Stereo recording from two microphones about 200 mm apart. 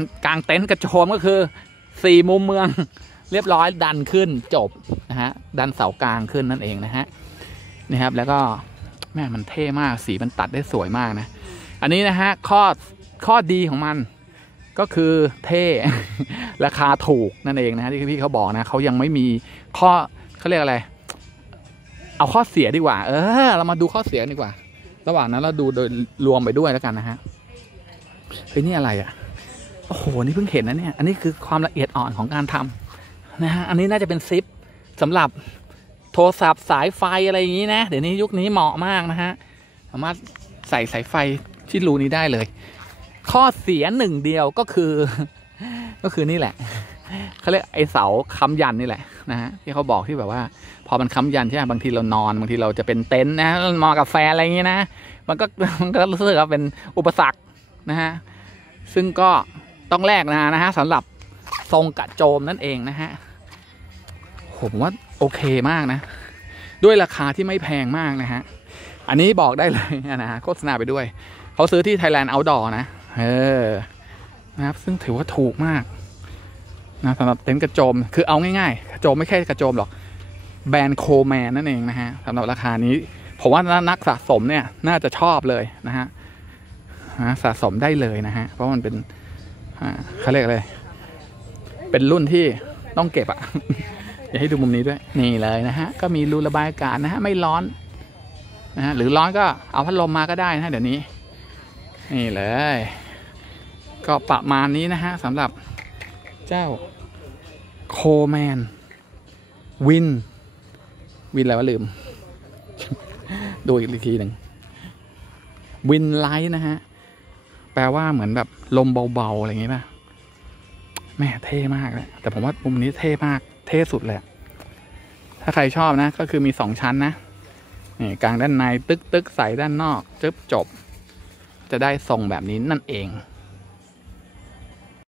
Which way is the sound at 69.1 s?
20° right (ahead or behind).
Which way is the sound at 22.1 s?
10° right (ahead or behind).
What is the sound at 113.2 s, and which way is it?
Speech, 20° right (ahead or behind).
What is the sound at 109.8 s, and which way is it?
Speech, 15° right (ahead or behind).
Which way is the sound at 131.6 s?
Centre (ahead or behind).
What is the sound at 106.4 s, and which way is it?
Speech, 35° right (ahead or behind).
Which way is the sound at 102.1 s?
5° left (ahead or behind).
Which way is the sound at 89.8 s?
10° right (ahead or behind).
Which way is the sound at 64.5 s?
20° right (ahead or behind).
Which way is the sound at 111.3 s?
20° right (ahead or behind).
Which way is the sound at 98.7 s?
5° right (ahead or behind).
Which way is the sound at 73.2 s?
10° right (ahead or behind).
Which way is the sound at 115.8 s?
15° right (ahead or behind).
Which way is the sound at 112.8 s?
25° right (ahead or behind).